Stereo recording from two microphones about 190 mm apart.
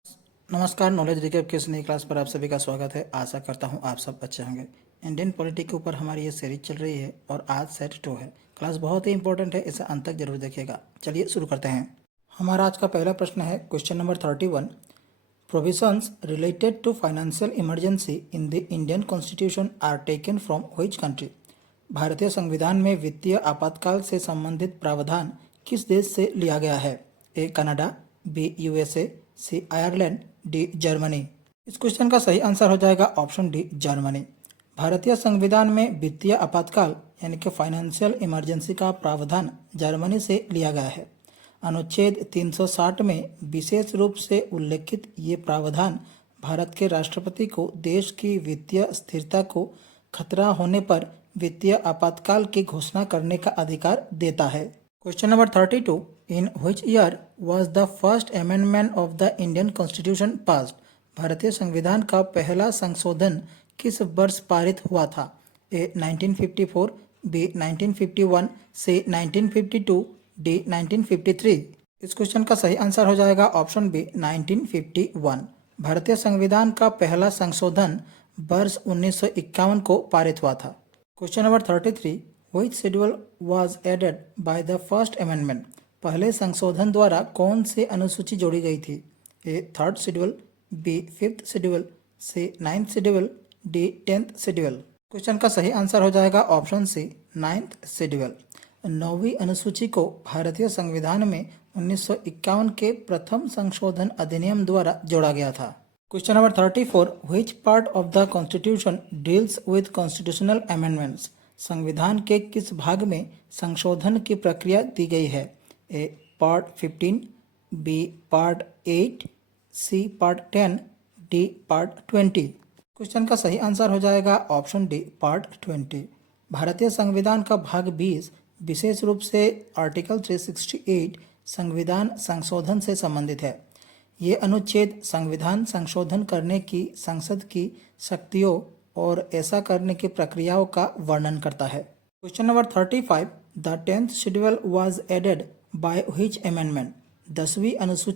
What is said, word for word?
नमस्कार, knowledge recap के इस नई क्लास पर आप सभी का स्वागत है। आशा करता हूं आप सब अच्छे होंगे। इंडियन पॉलिटी के ऊपर हमारी ये सीरीज चल रही है और आज सेट टू है। क्लास बहुत ही इंपॉर्टेंट है, इसे अंत तक जरूर देखिएगा। चलिए शुरू करते हैं। हमारा आज का पहला प्रश्न है question number thirty one. Provisions related to financial emergency in the Indian constitution are taken from which country? भारतीय संविधान में वित्तीय आपातकाल से संबंधित प्रावधान किस देश से लिया गया है? ए कनाडा, बी यूएसए, सी आयरलैंड, डी जर्मनी। इस क्वेश्चन का सही आंसर हो जाएगा ऑप्शन डी जर्मनी। भारतीय संविधान में वित्तीय आपातकाल यानी कि फाइनेंशियल इमरजेंसी का प्रावधान जर्मनी से लिया गया है। अनुच्छेद तीन सौ साठ में विशेष रूप से उल्लेखित ये प्रावधान भारत के राष्ट्रपति को देश की वित्तीय स्थिरता को खतरा होने पर वित्तीय आपातकाल की घोषणा करने का अधिकार देता है। Question number thirty two. In which year was the first amendment of the Indian constitution passed? भारतीय संविधान का पहला संशोधन किस वर्ष पारित हुआ था? A nineteen fifty four, B nineteen fifty one, C nineteen fifty to, D nineteen fifty three. इस क्वेश्चन का सही आंसर हो जाएगा option B nineteen fifty one. भारतीय संविधान का पहला संशोधन वर्ष उन्नीस सौ इक्यावन को पारित हुआ था। Question number thirty three. Which schedule was added by the first amendment? पहले संशोधन द्वारा कौन सी अनुसूची जोड़ी गई थी? ए third schedule, B fifth schedule, C ninth schedule, D tenth schedule. Question का सही आंसर हो जाएगा ऑप्शन सी नाइन्थ शेड्यूल। नौवीं अनुसूची को भारतीय संविधान में उन्नीस सौ इक्यावन के प्रथम संशोधन अधिनियम द्वारा जोड़ा गया था। Question number thirty four. Which part of the constitution deals with constitutional amendments? संविधान के किस भाग में संशोधन की प्रक्रिया दी गई है? ए part fifteen, B part eight, C part ten, D part twenty. Question का सही आंसर हो जाएगा ऑप्शन डी पार्ट ट्वेंटी। भारतीय संविधान का भाग बीस विशेष रूप से आर्टिकल तीन सौ अड़सठ संविधान संशोधन से संबंधित है। ये अनुच्छेद संविधान संशोधन करने की संसद की शक्तियों और ऐसा करने की प्रक्रियाओं का वर्णन करता है। Question number thirty five. The tenth schedule was added by which amendment? दसवीं अनुसूची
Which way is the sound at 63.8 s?
50° right (ahead or behind).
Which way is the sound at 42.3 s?
40° right (ahead or behind).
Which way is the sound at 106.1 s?
45° right (ahead or behind).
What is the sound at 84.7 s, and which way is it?
Speech, 45° right (ahead or behind).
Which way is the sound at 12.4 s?
40° right (ahead or behind).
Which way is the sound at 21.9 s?
40° right (ahead or behind).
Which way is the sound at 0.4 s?
45° right (ahead or behind).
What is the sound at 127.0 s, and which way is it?
A woman's voice, 40° right (ahead or behind).